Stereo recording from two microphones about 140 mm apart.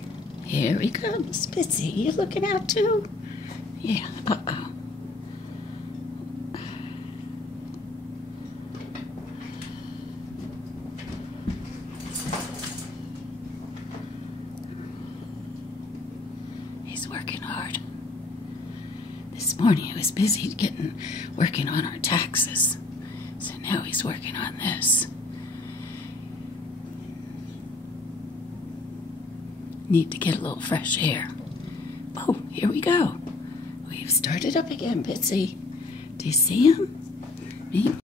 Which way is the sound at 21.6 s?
25° left (ahead or behind).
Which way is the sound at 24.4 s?
15° left (ahead or behind).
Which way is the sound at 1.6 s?
75° left (ahead or behind).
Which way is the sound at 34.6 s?
30° left (ahead or behind).